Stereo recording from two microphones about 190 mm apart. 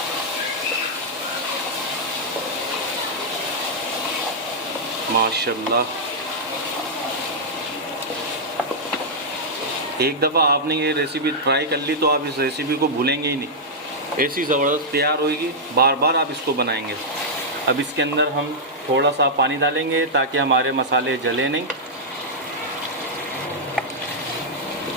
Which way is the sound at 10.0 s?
55° right (ahead or behind).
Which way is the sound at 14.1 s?
45° right (ahead or behind).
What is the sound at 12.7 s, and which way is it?
A man's voice, 60° right (ahead or behind).